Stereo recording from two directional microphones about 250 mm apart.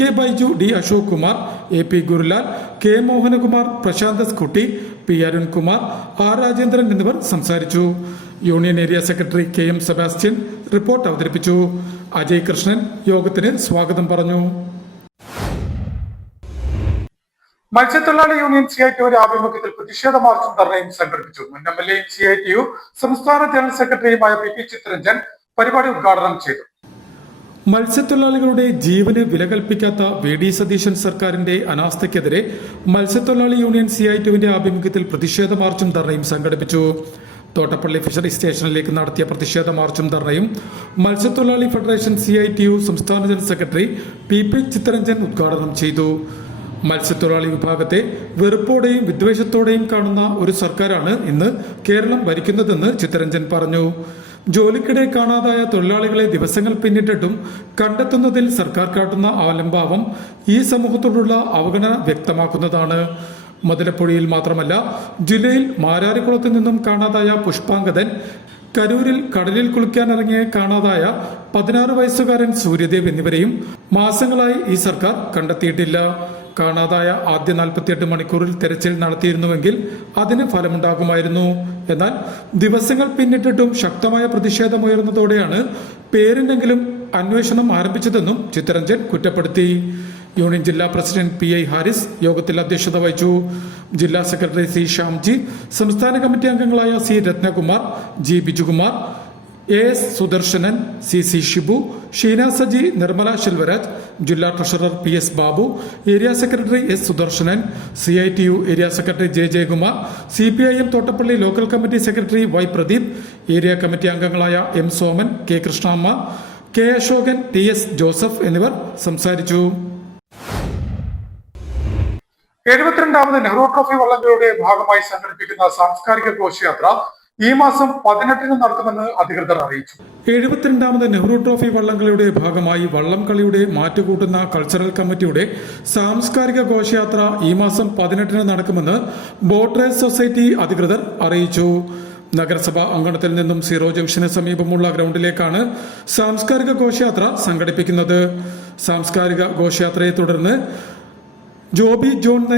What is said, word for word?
K Baiju, D Ashok Kumar, A P Gurulal, K Mohanakumar, Prashant സ്കുട്ടി, P Arunkumar, R Rajendran എന്നിവർ സംസാരിച്ചു. Union area secretary K M Sebastian report അവതരിപ്പിച്ചു. അജയ് കൃഷ്ണൻ യോഗത്തിന് സ്വാഗതം പറഞ്ഞു. മത്സ്യത്തൊഴിലാളി യൂണിയൻ സി ഐ ടി യുടെ ആഭിമുഖ്യത്തിൽ പ്രതിഷേധ മാർച്ചും ധർണയും സംഘടിപ്പിച്ചു. മുൻ എം എൽ എയും സി ഐ ടി യു സംസ്ഥാന ജനറൽ സെക്രട്ടറിയുമായ പി പി ചിത്തരഞ്ജൻ പരിപാടി ഉദ്ഘാടനം ചെയ്തു. മത്സ്യത്തൊഴിലാളികളുടെ ജീവന് വില കൽപ്പിക്കാത്ത വി ഡി സതീശൻ സർക്കാരിന്റെ അനാസ്ഥയ്ക്കെതിരെ മത്സ്യത്തൊഴിലാളി യൂണിയൻ സി ഐ ടി യുവിന്റെ ആഭിമുഖ്യത്തിൽ പ്രതിഷേധ മാർച്ചും ധർണയും സംഘടിപ്പിച്ചു. തോട്ടപ്പള്ളി ഫിഷറി സ്റ്റേഷനിലേക്ക് നടത്തിയ പ്രതിഷേധ മാർച്ചും ധർണയും മത്സ്യത്തൊഴിലാളി federation C I T U സംസ്ഥാന general secretary P P Chittaranjan ഉദ്ഘാടനം ചെയ്തു. മത്സ്യത്തൊഴിലാളി വിഭാഗത്തെ വെറുപ്പോടെയും വിദ്വേഷത്തോടെയും കാണുന്ന ഒരു സർക്കാരാണ് ഇന്ന് കേരളം ഭരിക്കുന്നതെന്ന് ചിത്തരഞ്ജൻ പറഞ്ഞു. ജോലിക്കിടെ കാണാതായ തൊഴിലാളികളെ ദിവസങ്ങൾ പിന്നിട്ടിട്ടും കണ്ടെത്തുന്നതിൽ സർക്കാർ കാട്ടുന്ന ആലംഭാവം ഈ സമൂഹത്തോടുള്ള അവഗണന വ്യക്തമാക്കുന്നതാണ്. മുതലപ്പുഴയിൽ മാത്രമല്ല, ജില്ലയിൽ മാരാരിക്കുളത്ത് നിന്നും കാണാതായ പുഷ്പാങ്കദൻ, കരൂരിൽ കടലിൽ കുളിക്കാനിറങ്ങിയ കാണാതായ പതിനാറ് വയസ്സുകാരൻ സൂര്യദേവ് എന്നിവരെയും മാസങ്ങളായി ഈ സർക്കാർ കണ്ടെത്തിയിട്ടില്ല. കാണാതായ ആദ്യ നാൽപ്പത്തിയെട്ട് മണിക്കൂറിൽ തെരച്ചിൽ നടത്തിയിരുന്നുവെങ്കിൽ അതിന് ഫലമുണ്ടാകുമായിരുന്നു. എന്നാൽ ദിവസങ്ങൾ പിന്നിട്ടിട്ടും ശക്തമായ പ്രതിഷേധമുയർന്നതോടെയാണ് പേരിനെങ്കിലും അന്വേഷണം ആരംഭിച്ചതെന്നും ചിത്തരഞ്ജൻ കുറ്റപ്പെടുത്തി. യൂണിയൻ ജില്ലാ പ്രസിഡന്റ് പി ഐ ഹാരിസ് യോഗത്തിൽ അധ്യക്ഷത വഹിച്ചു. ജില്ലാ സെക്രട്ടറി സി ശ്യാംജി, സംസ്ഥാന കമ്മിറ്റി അംഗങ്ങളായ C Ratnakumar, G Bijukumar, A S Sudarsanan, C C Shibu, Sheena Saji, Nirmala Selvaraj, ജില്ലാ treasurer P S Babu, area secretary S Sudarsanan, C I T U area secretary J Jayakumar, C P I M Thottappally local committee secretary Y Pradeep, area committee അംഗങ്ങളായ M Soman, K Krishnamma, K Ashokan, T S Joseph എന്നിവർ സംസാരിച്ചു. എഴുപത്തിരണ്ടാമത് Nehru trophy വള്ളംകളിയുടെ ഭാഗമായി സംഘടിപ്പിക്കുന്ന സാംസ്കാരിക ഘോഷയാത്ര ഈ മാസം പതിനെട്ടിന് നടത്തുമെന്ന് അധികൃതർ അറിയിച്ചു. എഴുപത്തിരണ്ടാമത് നെഹ്റു ട്രോഫി വള്ളംകളിയുടെ ഭാഗമായി വള്ളംകളിയുടെ മാറ്റുകൂട്ടുന്ന കൾച്ചറൽ കമ്മിറ്റിയുടെ സാംസ്കാരിക ഘോഷയാത്ര ഈ മാസം പതിനെട്ടിന് നടക്കുമെന്ന് ബോട്ട് റേസ് സൊസൈറ്റി അധികൃതർ അറിയിച്ചു. നഗരസഭാ അങ്കണത്തിൽ നിന്നും സീറോ ജംഗ്ഷന് സമീപമുള്ള ഗ്രൗണ്ടിലേക്കാണ് സാംസ്കാരിക ഘോഷയാത്ര സംഘടിപ്പിക്കുന്നത്. സാംസ്കാരിക ഘോഷയാത്രയെ തുടർന്ന് ജോബി ജോൺ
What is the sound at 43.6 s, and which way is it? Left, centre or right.
A man's voice, right.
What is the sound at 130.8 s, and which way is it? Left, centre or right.
A man's voice, right.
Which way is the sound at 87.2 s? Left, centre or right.
Right.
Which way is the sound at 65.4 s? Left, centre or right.
Right.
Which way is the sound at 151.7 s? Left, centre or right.
Right.